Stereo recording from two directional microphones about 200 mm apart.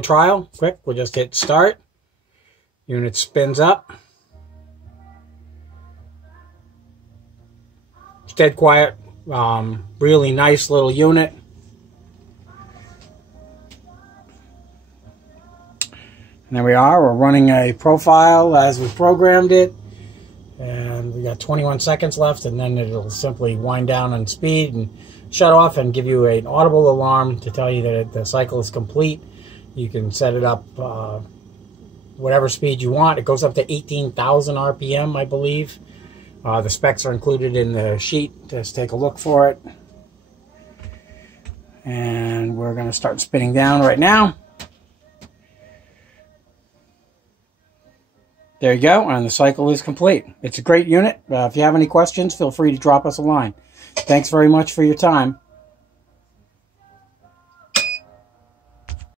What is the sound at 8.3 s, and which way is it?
Speech, 25° left (ahead or behind).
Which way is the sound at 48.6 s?
5° left (ahead or behind).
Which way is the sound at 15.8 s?
10° left (ahead or behind).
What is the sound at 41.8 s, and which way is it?
Speech, 10° left (ahead or behind).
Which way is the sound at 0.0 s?
30° left (ahead or behind).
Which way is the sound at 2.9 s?
25° left (ahead or behind).